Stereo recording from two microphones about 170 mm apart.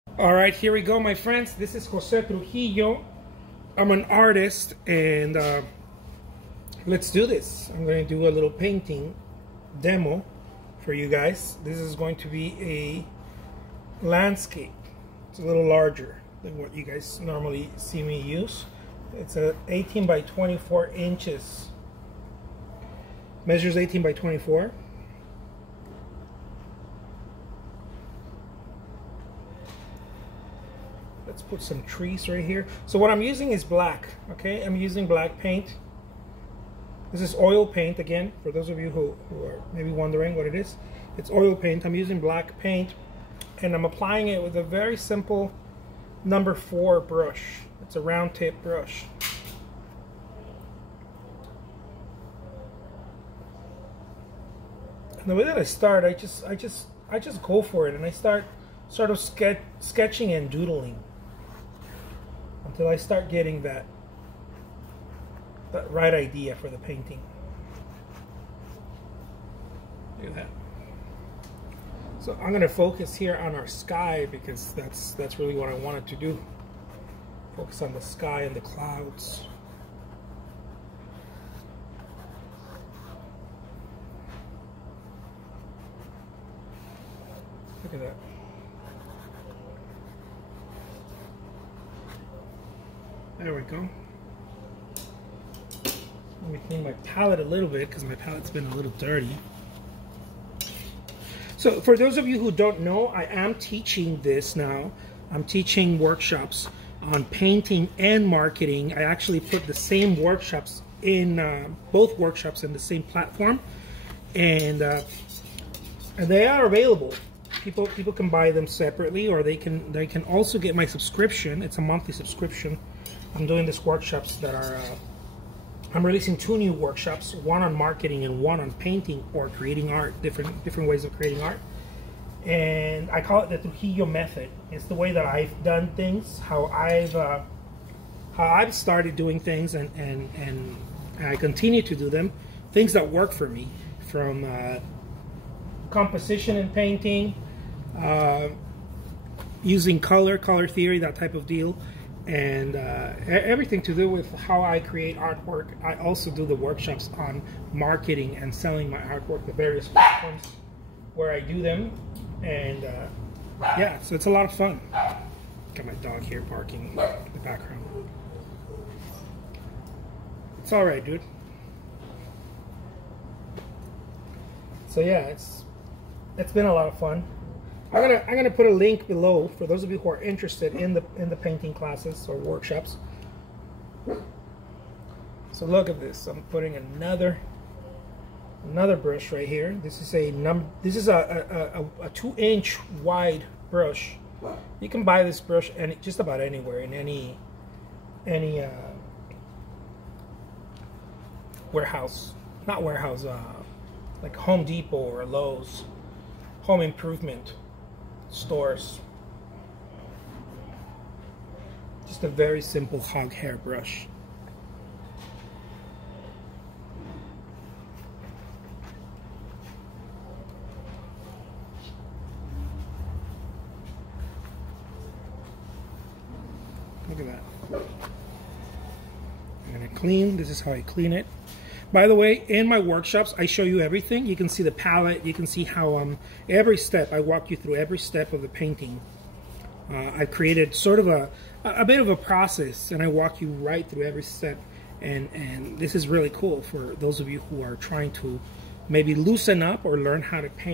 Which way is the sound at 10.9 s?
55° right (ahead or behind).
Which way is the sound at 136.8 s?
50° right (ahead or behind).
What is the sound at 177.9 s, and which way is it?
Speech, 60° right (ahead or behind).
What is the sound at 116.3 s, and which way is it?
Speech, 60° right (ahead or behind).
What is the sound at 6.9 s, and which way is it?
Speech, 65° right (ahead or behind).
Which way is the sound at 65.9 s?
45° right (ahead or behind).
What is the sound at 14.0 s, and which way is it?
Speech, 45° right (ahead or behind).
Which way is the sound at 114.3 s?
85° right.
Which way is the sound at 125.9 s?
60° right (ahead or behind).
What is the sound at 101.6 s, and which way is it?
Speech, 65° right (ahead or behind).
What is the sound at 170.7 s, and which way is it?
Speech, 75° right (ahead or behind).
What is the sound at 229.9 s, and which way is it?
Speech, 75° right (ahead or behind).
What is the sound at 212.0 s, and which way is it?
Speech, 50° right (ahead or behind).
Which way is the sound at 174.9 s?
55° right (ahead or behind).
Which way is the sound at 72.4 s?
55° right (ahead or behind).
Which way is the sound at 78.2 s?
55° right (ahead or behind).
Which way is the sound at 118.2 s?
60° right (ahead or behind).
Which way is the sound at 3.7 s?
70° right (ahead or behind).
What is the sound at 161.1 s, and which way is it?
Speech, 55° right (ahead or behind).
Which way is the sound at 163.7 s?
70° right (ahead or behind).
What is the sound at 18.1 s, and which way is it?
Speech, 45° right (ahead or behind).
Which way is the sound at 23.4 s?
60° right (ahead or behind).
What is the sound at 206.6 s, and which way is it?
Speech, 45° right (ahead or behind).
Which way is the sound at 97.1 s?
65° right (ahead or behind).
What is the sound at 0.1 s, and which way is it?
Speech, 55° right (ahead or behind).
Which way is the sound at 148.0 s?
70° right (ahead or behind).